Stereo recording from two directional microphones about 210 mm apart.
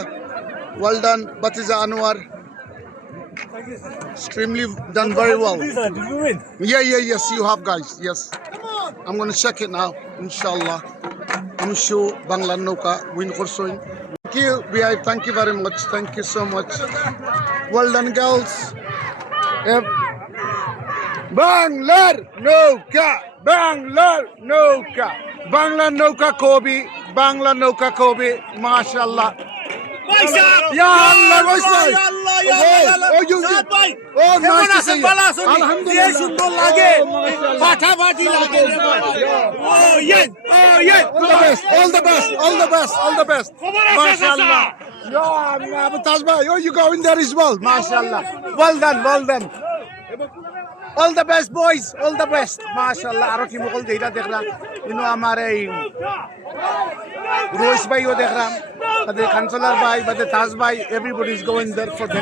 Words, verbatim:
Well done, Batiza Anwar. Extremely done, very well. Did you win? Yeah, yeah, yes, you have, guys. Yes. I'm going to check it now, inshallah. I'm sure Bangla Noka win korsoin. Thank you, B I. Thank you very much. Thank you so much. Well done, girls. Yep. Bangla Noka. Bangla Noka. Bangla Noka Kobe. Bangla Noka Kobe. Mashallah. Ya Allah, Vaisal. Oh, you. Oh, nice to see you. Alhamdulillah. Sundor lage. Fathafati lage. Oh, yes. Oh, yes. All the best. All the best. All the best. All the best. Mashallah. Ya Mumtaz bhai. Oh, you go in there as well. Mashallah. Well done. Well done. All the best, boys. All the best. Mashallah. Aro ki mukol deita dekh raha. You know, hamare Rohit bhai wo dekh raha. But the Consular bhai, but the Taz bhai, everybody is going there for them.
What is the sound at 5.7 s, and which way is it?
Speech, 25° left (ahead or behind).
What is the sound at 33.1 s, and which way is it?
A man's voice, 40° right (ahead or behind).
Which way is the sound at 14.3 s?
15° right (ahead or behind).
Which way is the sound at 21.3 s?
15° right (ahead or behind).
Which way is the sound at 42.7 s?
15° right (ahead or behind).